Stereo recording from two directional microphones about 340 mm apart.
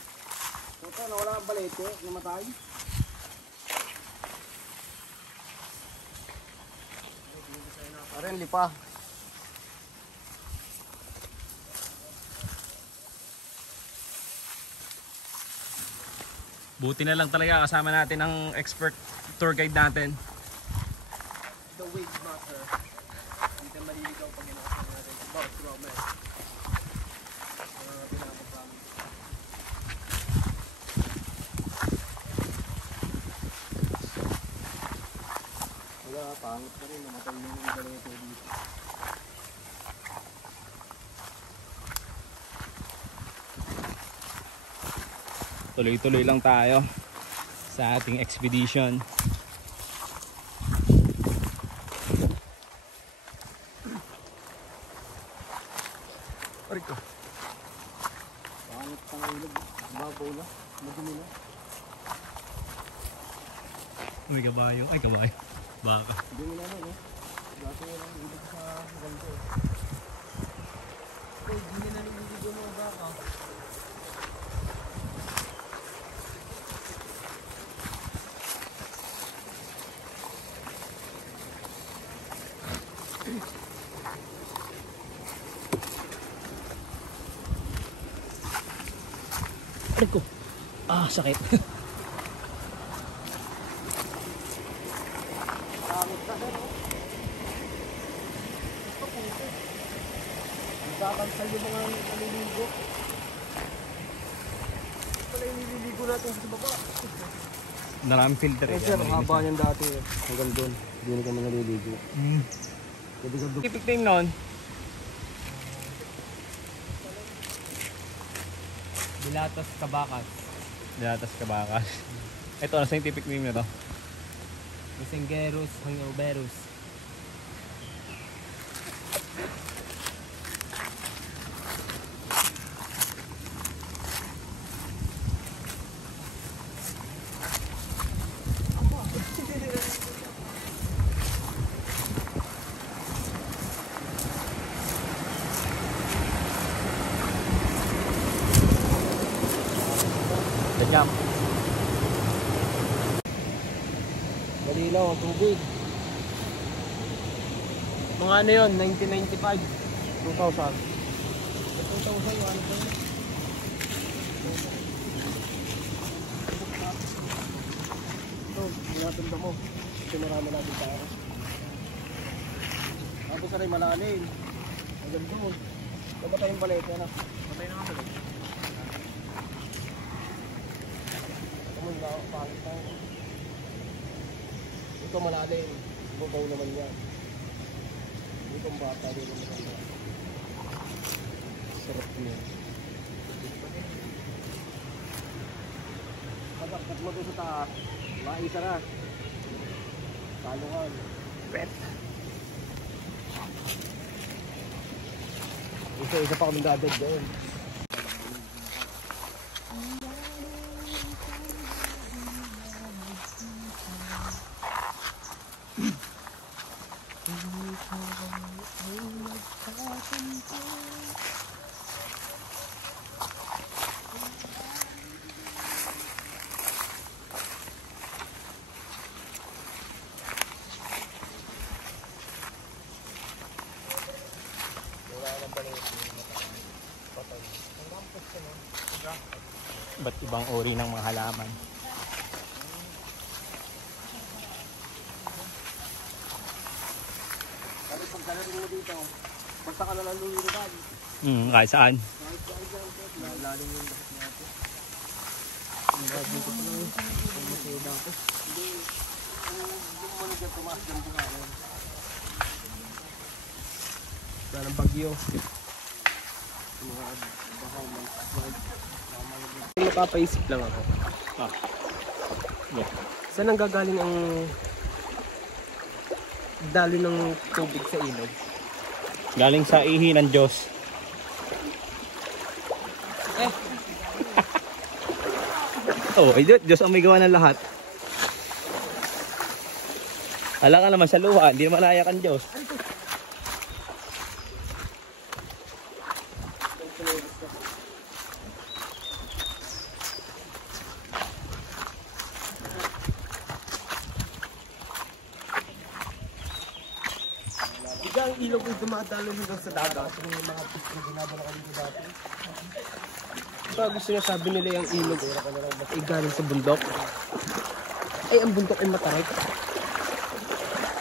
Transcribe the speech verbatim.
Ito, nawala ang balete, namatay. Parang lipa. Buti na lang talaga kasama natin ang expert tour guide natin. The Wave Master. Hindi ka maliligaw pag ginagawa natin. About two minutes. Wala, pangit pa rin. Namatay mo yung balete dito. Tuloy-tuloy lang tayo sa ating expedition. Parito. Pangit pang ilog. Babaw na. Madumi na. May kabayo. Ay, kabayo. Baka. Madumi na naman, eh. Dati lang ilog sa ganito. Ay, hindi na naman dito mga baka. Ko. Ah, sakit. Magkakansal yung mga naliligo. Pala yung nililigo natin sa baba. Maraming filter. Eh sir, haba niyan dati. Hanggang doon. Hindi na kami naliligo. Hmm. Ipikting nun. Dilatas Kabakas. Dilatas Kabakas. Ito, ano scientific name na to? Mesengerus hangoberus. Jump. Balilaw, tubig. Mga ano yun, nineteen ninety-five. two thousand. two thousand, ano ba yun? Ito, tinatunda mo. Kasi marami natin tayo. Tapos na rin malalim. Hanggang doon. Dapat tayong balete na. Patay na nga balete. Ito malalim, bubaw naman yan. Itong bata din naman yan. Sarap niya. Pagkakot mo doon sa taas, maisa na. Talungan. Pet. Isa-isa pa kami dadag doon. Ba't ibang uri ng mga halaman? Kasi pag dalating mo dito, punta ka na lang lulugan. Hmm, kahit saan? Kahit saan dyan, lalim yung bakit natin. Ang bakit dito pa lang, ang masaya dito. Hindi, yung mo na dyan tumaas dyan po kain. Wala ng bagyo. Mga baka mapapaisip lang ako. Ah. Yeah. Saan ang gagaling ang dalo ng tubig sa ilog? Galing sa ihi ng Diyos. Eh. Oh, Diyos ang may gawa ng lahat. Hala ka naman sa luha, hindi naman naiyak ang Diyos. Ang ilog ay dumadalo hanggang sa dagat. Yung mga fish na dinadala ka dito dati. Bago sinasabi nila yung ilog ay galing sa bundok. Ay, ang bundok ay matarik.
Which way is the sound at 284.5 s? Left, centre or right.
Right.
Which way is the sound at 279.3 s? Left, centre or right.
Right.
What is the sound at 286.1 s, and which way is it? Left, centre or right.
Speech, right.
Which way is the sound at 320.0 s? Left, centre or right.
Centre.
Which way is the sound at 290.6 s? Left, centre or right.
Right.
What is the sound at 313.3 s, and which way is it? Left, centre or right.
Speech, centre.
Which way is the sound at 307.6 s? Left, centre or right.
Centre.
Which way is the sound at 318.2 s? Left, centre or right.
Centre.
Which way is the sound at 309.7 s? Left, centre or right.
Centre.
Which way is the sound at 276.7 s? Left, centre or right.
Centre.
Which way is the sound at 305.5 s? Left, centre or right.
Centre.